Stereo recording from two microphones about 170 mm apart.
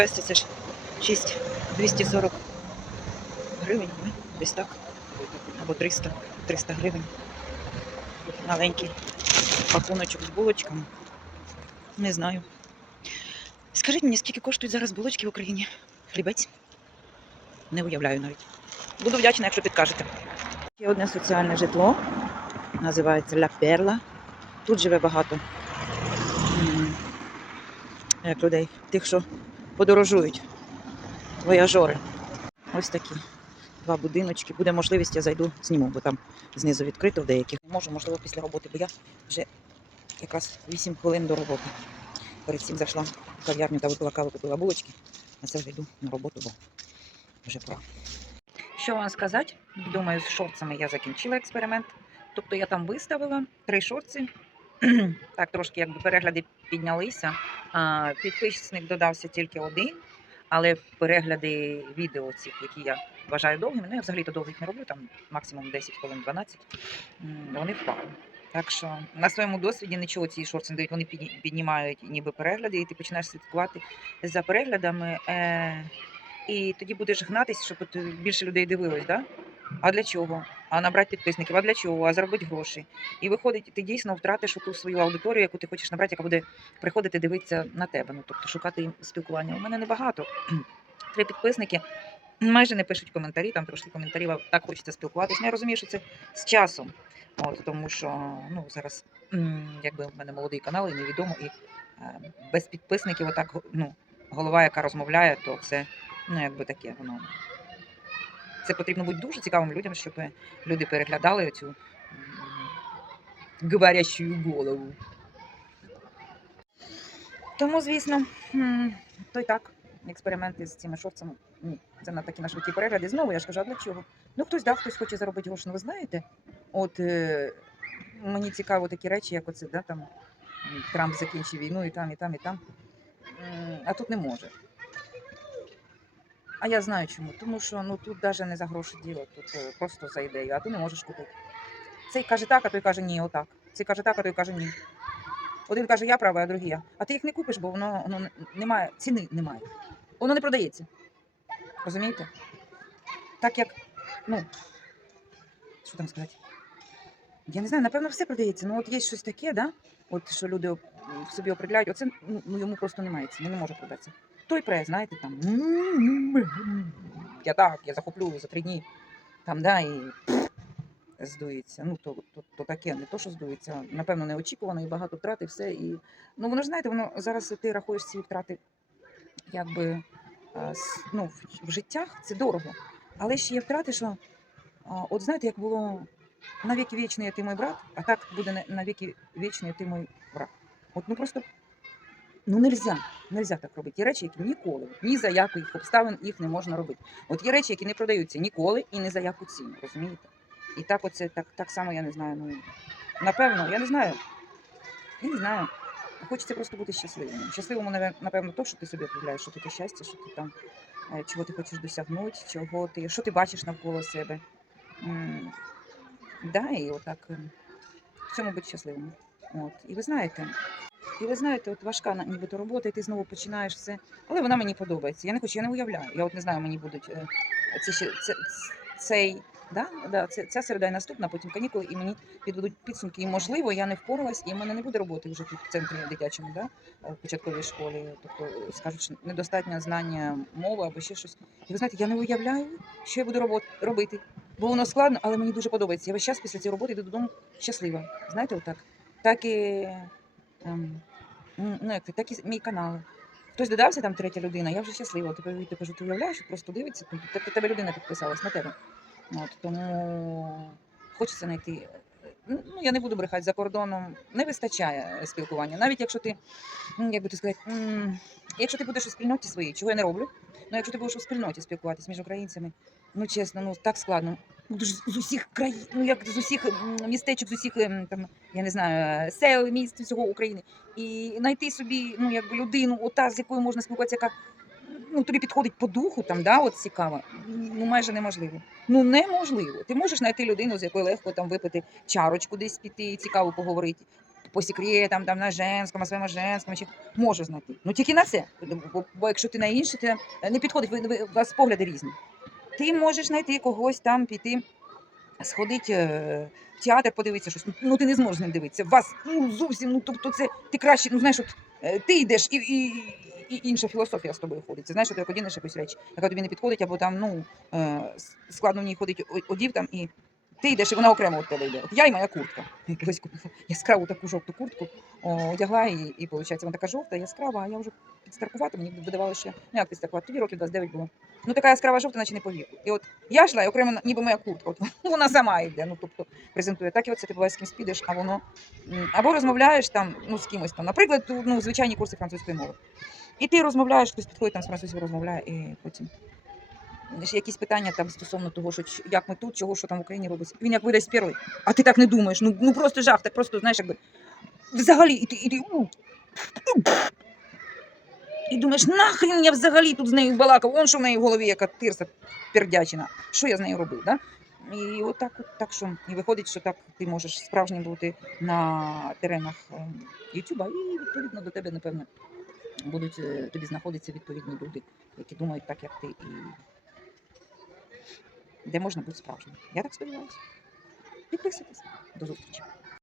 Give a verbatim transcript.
Це ж шість тисяч двісті сорок гривень, десь так, або триста, триста гривень. Маленький пакуночок з булочками. Не знаю. Скажіть мені, скільки коштують зараз булочки в Україні? Хлібець? Не уявляю навіть. Буду вдячна, якщо підкажете. Є одне соціальне житло. Називається Ля Перла. Тут живе багато як людей, тих, що подорожують, вояжори. Ось такі два будиночки. Буде можливість, я зайду, зніму, бо там знизу відкрито в деяких. Не можу, можливо, після роботи, бо я вже якраз вісім хвилин до роботи. Перед цим зайшла в кав'ярню та випила каву, купила булочки. А це вже йду на роботу, бо вже пора. Що вам сказати? Думаю, з шорцами я закінчила експеримент. Тобто я там виставила три шорти. Так, трошки якби перегляди піднялися. А, підписник додався тільки один. Але перегляди відео цих, які я вважаю довгими, ну я взагалі-то довгих не роблю, там максимум десять хвилин, дванадцять, вони впали. Так що на своєму досвіді нічого ці шорти не дають, вони піднімають ніби перегляди, і ти починаєш слідкувати за переглядами, е- і тоді будеш гнатись, щоб більше людей дивилось, да? А для чого? А набрати підписників, а для чого? А заробити гроші. І виходить, ти дійсно втратиш ту свою аудиторію, яку ти хочеш набрати, яка буде приходити дивитися на тебе. Ну, тобто шукати їм спілкування. У мене небагато. Три підписники майже не пишуть коментарі, там трошки коментарів, так хочеться спілкуватися. Ну, я розумію, що це з часом. От, тому що ну, зараз, якби в мене молодий канал і невідомо, і е, без підписників отак, ну, голова, яка розмовляє, то це, ну, якби таке, воно... Це потрібно бути дуже цікавим людям, щоб люди переглядали цю говорящу голову. Тому, звісно, то й так, експерименти з цими шорцами, ні, це на такі на швидкі перегляди. Знову я ж кажу, а для чого? Ну, хтось дав, хтось хоче заробити гроші, ну ви знаєте, от е, мені цікаво такі речі, як оце, да, там, Трамп закінчив війну і там, і там, і там, а тут не може. А я знаю чому, тому що ну, тут навіть не за гроші діло, тут просто за ідею, а ти не можеш купити. Цей каже так, а той каже ні, отак. Цей каже так, а той каже ні. Один каже я правий, а другий я. А ти їх не купиш, бо воно, воно немає, ціни немає. Воно не продається. Розумієте? Так як, ну, що там сказати? Я не знаю, напевно все продається. Ну от є щось таке, да? От що люди собі определяють, оце ну, йому просто немає ціни, не може продатися. Той проєкт, знаєте, там, я так, я захоплю за три дні, там, да, і здується. Ну, то, то, то таке, не то, що здується, напевно, неочікувано, і багато втрат, і все. І, ну, воно ж, знаєте, воно, зараз ти рахуєш ці втрати, якби, ну, в, в життях, це дорого. Але ще є втрати, що, от знаєте, як було, на віки вічний ти мій брат, а так буде на віки вічний ти мій брат. От, ну, просто Ну, нельзя. Нельзя так робити. Є речі, які ніколи, ні за яких обставин їх не можна робити. От є речі, які не продаються ніколи і ні за яку ціну, розумієте? І так оце, так, так само, я не знаю, ну, напевно, я не знаю, я не знаю. Хочеться просто бути щасливим. Щасливому, напевно, то, що ти собі уявляєш, що таке щастя, що ти там, чого ти хочеш досягнути, чого ти, що ти бачиш навколо себе. М да, і отак, в цьому бути щасливим. От. І ви знаєте, І ви знаєте, от важка нібито робота, і ти знову починаєш все. Але вона мені подобається. Я не хочу, я не уявляю. Я от не знаю, мені будуть це ще це, цей, да? Да, це, ця середа і наступна, потім канікули, і мені підведуть підсумки. І можливо, я не впоралась, і в мене не буде роботи вже тут в центрі дитячому, да? В початковій школі. Тобто скажуть, що недостатнє знання мови або ще щось. І ви знаєте, я не уявляю, що я буду робот, робити. Бо воно складно, але мені дуже подобається. Я весь час після цієї роботи йду додому щаслива. Знаєте, отак. Так і... Ну, як так і мій канал. Хтось додався, там третя людина, я вже щаслива. Тепер я кажу, ти уявляєш, що просто дивиться, тобто тебе людина підписалась на тебе. От, тому хочеться знайти. Ну, я не буду брехати, за кордоном не вистачає спілкування. Навіть якщо ти, як би ти сказати, якщо ти будеш у спільноті своїй, чого я не роблю, ну якщо ти будеш у спільноті спілкуватися між українцями, ну чесно, ну так складно. Дуже з усіх країн, ну як з усіх містечок, з усіх там, я не знаю, сел, міст всього України. І знайти собі, ну якби людину, ота, з якою можна спілкуватися, яка ну тобі підходить по духу, там, да, от цікаво, ну майже неможливо. Ну неможливо. Ти можеш знайти людину, з якою легко там випити чарочку, десь піти, цікаво поговорити. По секретам, там, на женському, своєму женському, чи можу знайти. Ну тільки на це, бо, бо якщо ти на інше, ти не підходить, ви, ви, у вас погляди різні. Ти можеш знайти когось там, піти, сходити в театр, подивитися щось. Ну ти не зможеш з ним дивитися. Вас ну, зовсім, ну тобто це ти краще, ну знаєш, от ти йдеш і, і, і інша філософія з тобою ходить. Це знаєш, от як одінеш якусь річ, яка тобі не підходить, або там, ну, складно в ній ходить одів там, і ти йдеш, і вона окремо від тебе йде. От я і моя куртка. Я колись купила яскраву таку жовту куртку, о, одягла її, і, виходить, вона така жовта, яскрава, а я вже підстаркувата, мені видавали ще, ну як підстаркувати, тоді років двадцять дев'ять було. Ну така яскрава жовта, наче не по віку. І от я йшла, і окремо, ніби моя куртка, от вона сама йде, ну тобто презентує. Так і оце ти буває з кимось підеш, а воно, або розмовляєш там, ну з кимось там, наприклад, ну звичайні курси французької мови. І ти розмовляєш, хтось підходить там з французькою розмовляє, і потім якісь питання там стосовно того, що як ми тут, чого, що там в Україні робиться. Він як видасть перший, а ти так не думаєш. Ну, ну просто жах, так просто, знаєш, якби взагалі, і ти, і ти, і думаєш, нахрен я взагалі тут з нею балакав, он що в неї в голові, яка тирса пердячина, що я з нею робив, да? І от так, от, так що, і виходить, що так ти можеш справжнім бути на теренах Ютуба, і відповідно до тебе, напевно, будуть тобі знаходитися відповідні люди, які думають так, як ти, і де можна бути справжнім. Я так сподіваюся. Підписуйтесь. До зустрічі.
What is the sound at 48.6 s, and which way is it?
A woman's voice, centre (ahead or behind).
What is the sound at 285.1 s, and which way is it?
Speech, 15° left (ahead or behind).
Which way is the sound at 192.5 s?
20° left (ahead or behind).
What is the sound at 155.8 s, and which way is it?
Speech, 20° left (ahead or behind).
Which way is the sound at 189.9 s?
5° left (ahead or behind).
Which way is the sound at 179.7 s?
20° left (ahead or behind).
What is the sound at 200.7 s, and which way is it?
Speech, 15° left (ahead or behind).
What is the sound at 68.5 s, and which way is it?
Speech, 5° left (ahead or behind).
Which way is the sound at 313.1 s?
55° left (ahead or behind).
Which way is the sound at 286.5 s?
Centre (ahead or behind).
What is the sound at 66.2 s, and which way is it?
Speech, 5° left (ahead or behind).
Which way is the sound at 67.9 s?
10° right (ahead or behind).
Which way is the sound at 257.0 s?
20° left (ahead or behind).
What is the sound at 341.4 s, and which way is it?
Speech, 20° left (ahead or behind).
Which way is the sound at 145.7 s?
20° left (ahead or behind).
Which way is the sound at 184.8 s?
5° left (ahead or behind).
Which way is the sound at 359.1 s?
Centre (ahead or behind).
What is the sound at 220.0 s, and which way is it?
Speech, 15° left (ahead or behind).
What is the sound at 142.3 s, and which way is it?
Speech, 20° left (ahead or behind).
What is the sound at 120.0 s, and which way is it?
Speech, 20° left (ahead or behind).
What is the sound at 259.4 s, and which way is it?
Speech, 5° left (ahead or behind).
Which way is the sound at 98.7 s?
5° left (ahead or behind).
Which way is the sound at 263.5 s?
5° left (ahead or behind).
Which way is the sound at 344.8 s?
20° left (ahead or behind).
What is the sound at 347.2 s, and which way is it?
Speech, 5° left (ahead or behind).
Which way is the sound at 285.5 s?
Centre (ahead or behind).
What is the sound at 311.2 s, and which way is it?
A man's voice, centre (ahead or behind).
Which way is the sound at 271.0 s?
20° left (ahead or behind).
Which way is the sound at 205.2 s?
15° left (ahead or behind).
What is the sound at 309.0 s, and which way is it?
Speech, 20° left (ahead or behind).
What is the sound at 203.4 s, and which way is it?
Speech, 20° left (ahead or behind).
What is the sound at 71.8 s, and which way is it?
Speech, 5° left (ahead or behind).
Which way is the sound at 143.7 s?
20° left (ahead or behind).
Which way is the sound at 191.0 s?
20° left (ahead or behind).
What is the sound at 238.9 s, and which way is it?
Speech, 10° left (ahead or behind).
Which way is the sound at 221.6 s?
Centre (ahead or behind).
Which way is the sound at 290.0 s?
15° left (ahead or behind).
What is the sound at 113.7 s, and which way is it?
Speech, 5° left (ahead or behind).